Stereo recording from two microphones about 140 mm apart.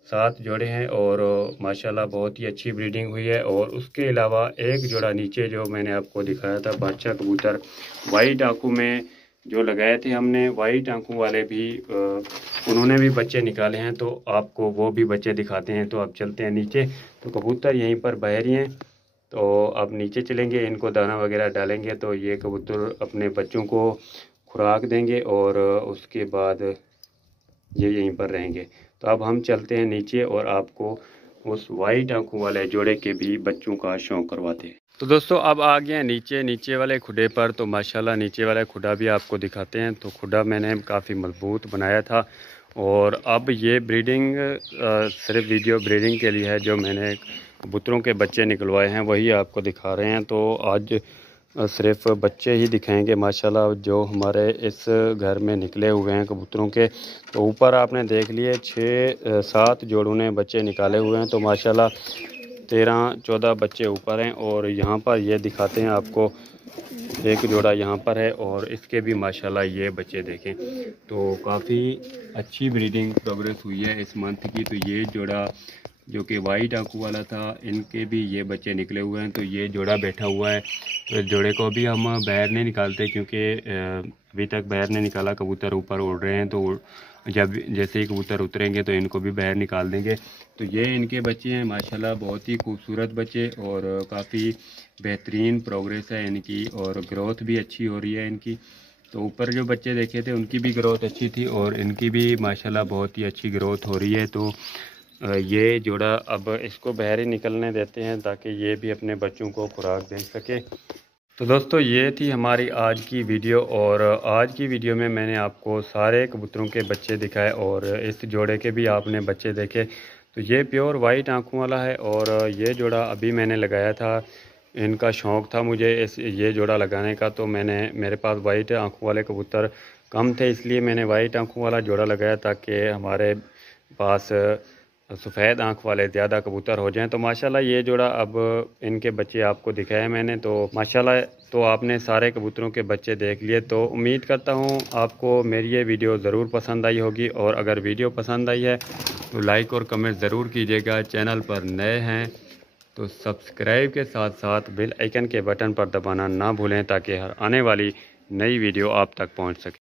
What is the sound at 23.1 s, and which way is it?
Speech, centre (ahead or behind).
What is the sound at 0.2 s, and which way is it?
Speech, centre (ahead or behind).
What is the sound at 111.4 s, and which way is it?
Speech, 10° left (ahead or behind).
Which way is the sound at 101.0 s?
35° right (ahead or behind).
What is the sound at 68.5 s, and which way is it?
Speech, 5° right (ahead or behind).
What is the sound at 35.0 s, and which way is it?
Speech, centre (ahead or behind).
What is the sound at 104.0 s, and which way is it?
Speech, centre (ahead or behind).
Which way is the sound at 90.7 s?
20° right (ahead or behind).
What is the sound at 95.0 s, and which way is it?
Speech, 5° right (ahead or behind).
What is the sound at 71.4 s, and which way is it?
Speech, 30° right (ahead or behind).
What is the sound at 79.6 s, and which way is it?
Speech, 5° right (ahead or behind).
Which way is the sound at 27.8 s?
5° right (ahead or behind).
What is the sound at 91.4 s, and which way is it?
Speech, 15° right (ahead or behind).